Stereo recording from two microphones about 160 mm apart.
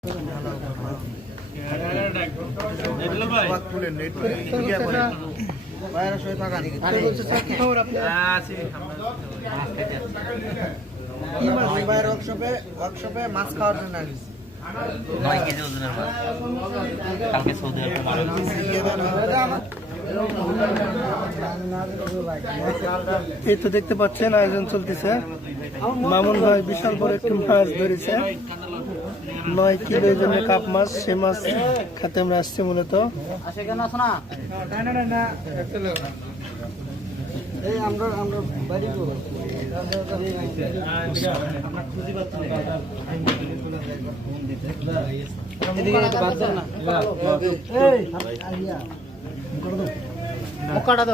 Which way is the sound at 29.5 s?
20° left (ahead or behind).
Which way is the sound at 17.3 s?
45° left (ahead or behind).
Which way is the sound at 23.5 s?
15° left (ahead or behind).